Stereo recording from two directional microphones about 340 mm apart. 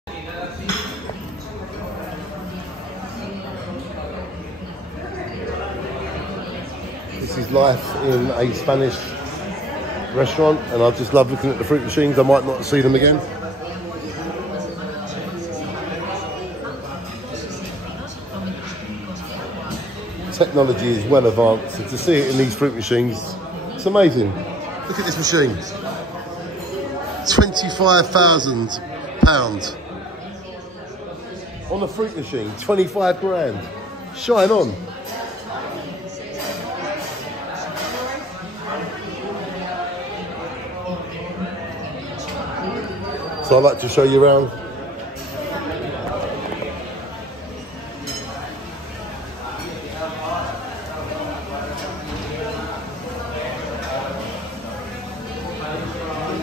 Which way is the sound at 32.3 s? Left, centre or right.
Centre.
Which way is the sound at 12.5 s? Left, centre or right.
Centre.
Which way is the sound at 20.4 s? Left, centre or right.
Centre.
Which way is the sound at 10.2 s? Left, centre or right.
Centre.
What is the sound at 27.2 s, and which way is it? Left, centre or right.
A man's voice, centre.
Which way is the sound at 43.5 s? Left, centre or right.
Centre.